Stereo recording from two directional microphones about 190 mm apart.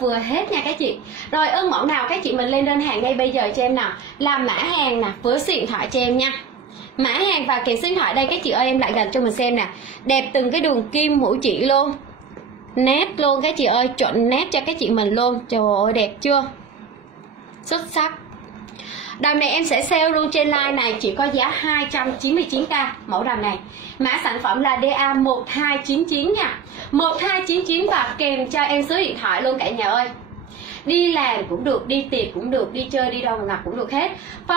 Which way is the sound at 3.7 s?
20° left (ahead or behind).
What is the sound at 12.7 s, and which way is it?
A woman's voice, 30° left (ahead or behind).